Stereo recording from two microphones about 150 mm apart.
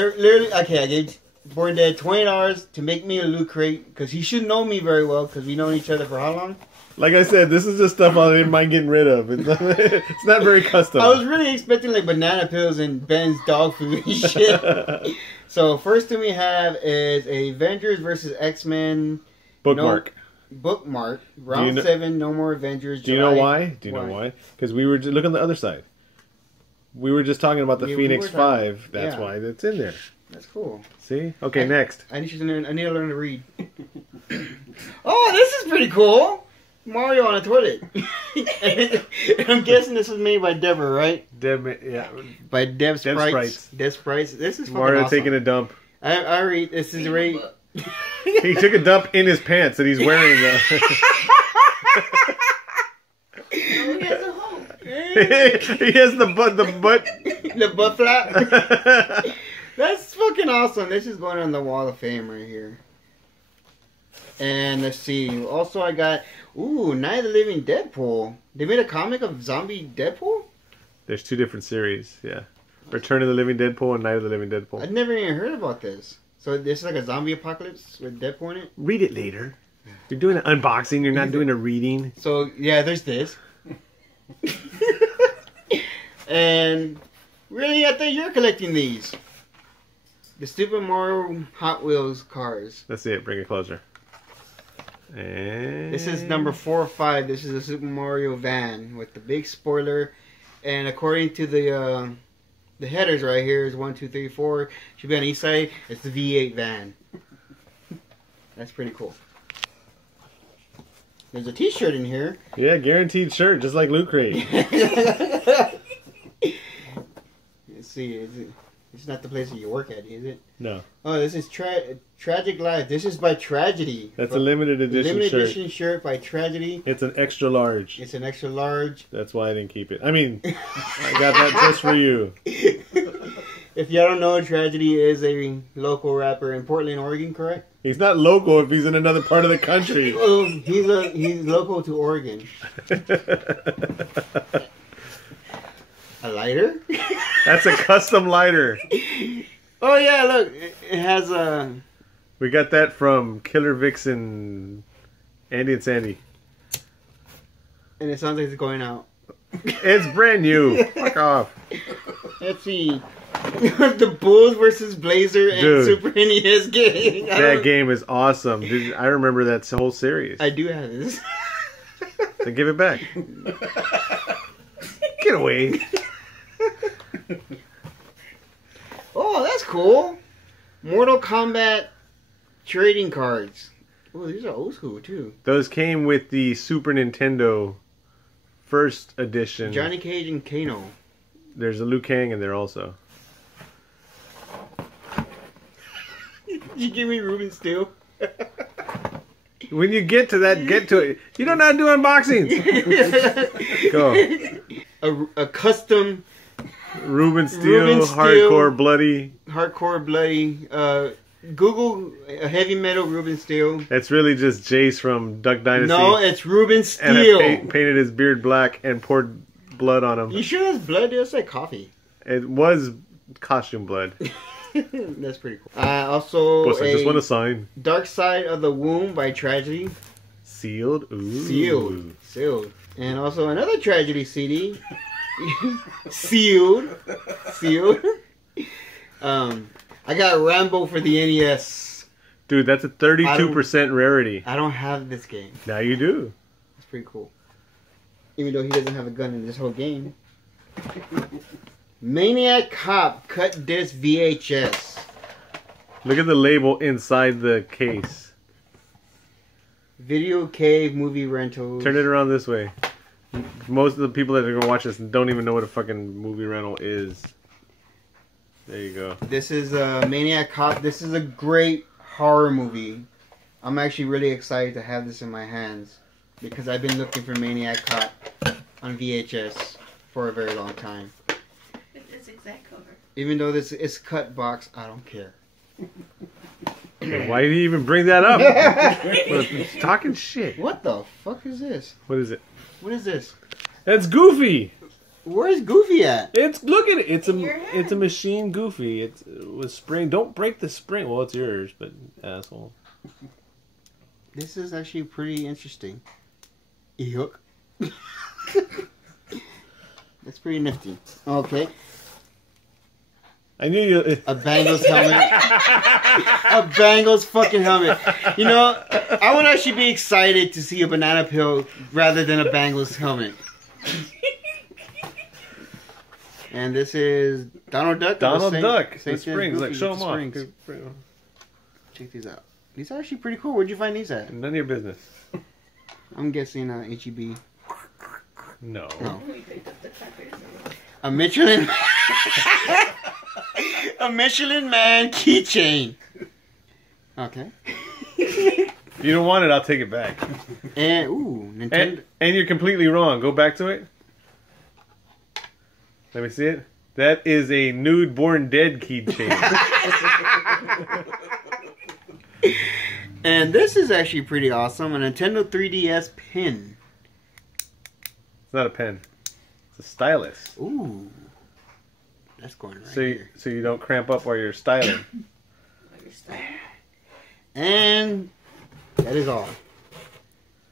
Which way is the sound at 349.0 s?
5° right (ahead or behind).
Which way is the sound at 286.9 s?
Centre (ahead or behind).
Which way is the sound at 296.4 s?
45° right (ahead or behind).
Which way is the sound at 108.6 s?
10° left (ahead or behind).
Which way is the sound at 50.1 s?
10° left (ahead or behind).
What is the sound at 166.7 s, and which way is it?
Speech, centre (ahead or behind).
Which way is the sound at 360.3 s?
10° left (ahead or behind).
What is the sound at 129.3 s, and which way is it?
Speech, 55° right (ahead or behind).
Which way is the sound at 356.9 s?
5° right (ahead or behind).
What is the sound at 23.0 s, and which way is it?
A man's voice, 55° right (ahead or behind).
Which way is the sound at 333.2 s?
10° right (ahead or behind).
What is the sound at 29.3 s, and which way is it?
Speech, 25° right (ahead or behind).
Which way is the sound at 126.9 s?
50° right (ahead or behind).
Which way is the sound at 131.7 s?
50° right (ahead or behind).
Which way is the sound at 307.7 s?
Centre (ahead or behind).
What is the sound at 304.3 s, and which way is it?
Speech, centre (ahead or behind).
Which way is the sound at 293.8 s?
50° right (ahead or behind).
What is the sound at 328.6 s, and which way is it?
Speech, 10° right (ahead or behind).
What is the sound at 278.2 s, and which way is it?
Speech, centre (ahead or behind).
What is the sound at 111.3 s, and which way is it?
Speech, 5° left (ahead or behind).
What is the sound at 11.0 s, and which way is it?
Speech, 10° left (ahead or behind).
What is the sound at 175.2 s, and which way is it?
Speech, centre (ahead or behind).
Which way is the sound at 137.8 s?
50° right (ahead or behind).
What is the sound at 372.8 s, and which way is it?
Speech, 10° right (ahead or behind).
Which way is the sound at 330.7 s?
15° right (ahead or behind).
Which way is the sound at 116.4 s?
Centre (ahead or behind).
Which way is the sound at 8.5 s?
50° right (ahead or behind).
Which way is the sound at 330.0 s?
Centre (ahead or behind).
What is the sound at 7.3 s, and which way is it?
A man's voice, 65° right (ahead or behind).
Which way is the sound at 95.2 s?
10° right (ahead or behind).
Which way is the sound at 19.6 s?
40° right (ahead or behind).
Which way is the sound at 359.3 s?
10° left (ahead or behind).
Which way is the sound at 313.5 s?
45° right (ahead or behind).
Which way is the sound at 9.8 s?
40° right (ahead or behind).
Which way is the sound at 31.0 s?
10° right (ahead or behind).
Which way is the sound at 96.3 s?
Centre (ahead or behind).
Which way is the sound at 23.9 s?
50° right (ahead or behind).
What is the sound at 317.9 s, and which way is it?
Speech, 15° right (ahead or behind).